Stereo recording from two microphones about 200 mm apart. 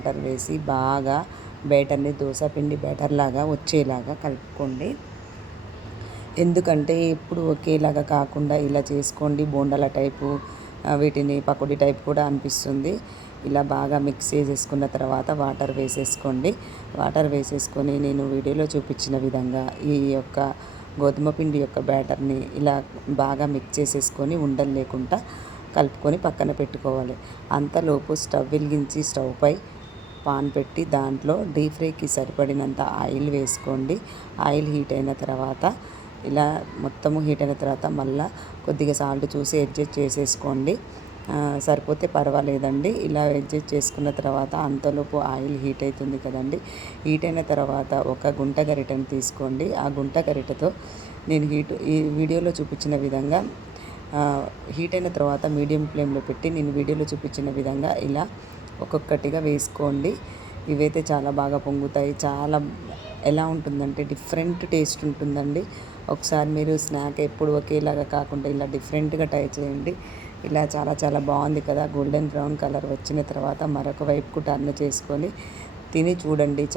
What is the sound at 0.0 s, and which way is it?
Speech, 25° right (ahead or behind).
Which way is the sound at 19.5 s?
25° right (ahead or behind).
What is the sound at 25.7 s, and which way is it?
Speech, 25° right (ahead or behind).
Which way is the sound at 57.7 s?
25° right (ahead or behind).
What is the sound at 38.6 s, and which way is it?
Speech, 25° right (ahead or behind).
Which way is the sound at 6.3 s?
25° right (ahead or behind).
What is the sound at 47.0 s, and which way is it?
Speech, 25° right (ahead or behind).